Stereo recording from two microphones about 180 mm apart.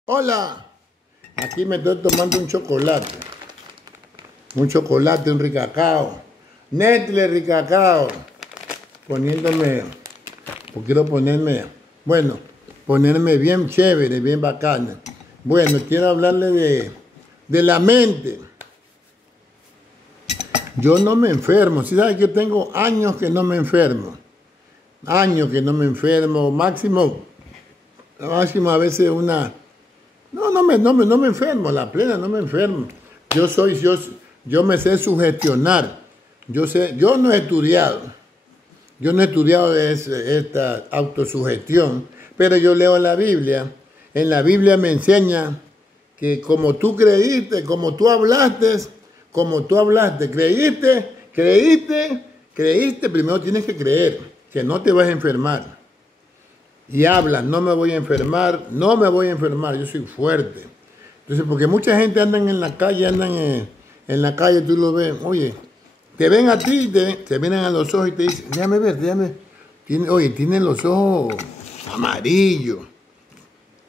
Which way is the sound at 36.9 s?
10° right (ahead or behind).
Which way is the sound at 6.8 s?
15° right (ahead or behind).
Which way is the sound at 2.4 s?
15° right (ahead or behind).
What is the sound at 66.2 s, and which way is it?
A man's voice, 5° right (ahead or behind).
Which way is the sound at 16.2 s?
15° right (ahead or behind).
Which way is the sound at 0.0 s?
15° right (ahead or behind).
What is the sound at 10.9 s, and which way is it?
A man's voice, 10° right (ahead or behind).